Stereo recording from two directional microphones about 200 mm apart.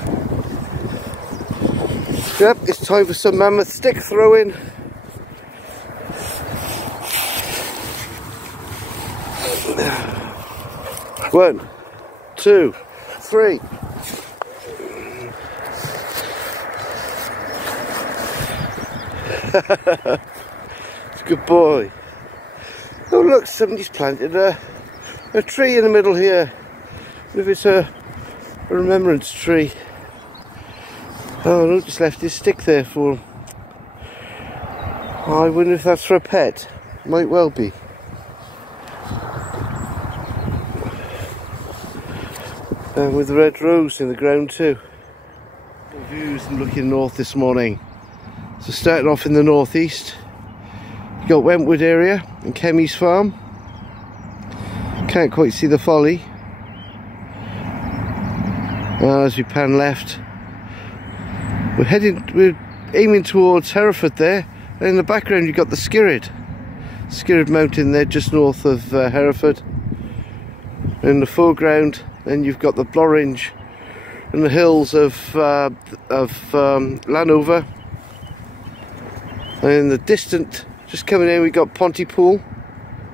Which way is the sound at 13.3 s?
20° right (ahead or behind).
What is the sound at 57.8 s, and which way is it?
Vehicle, 40° right (ahead or behind).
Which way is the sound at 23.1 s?
15° right (ahead or behind).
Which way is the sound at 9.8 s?
10° right (ahead or behind).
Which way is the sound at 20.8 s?
10° right (ahead or behind).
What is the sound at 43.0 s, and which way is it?
Speech, 10° right (ahead or behind).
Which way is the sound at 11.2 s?
10° right (ahead or behind).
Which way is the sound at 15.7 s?
15° right (ahead or behind).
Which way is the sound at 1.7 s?
20° right (ahead or behind).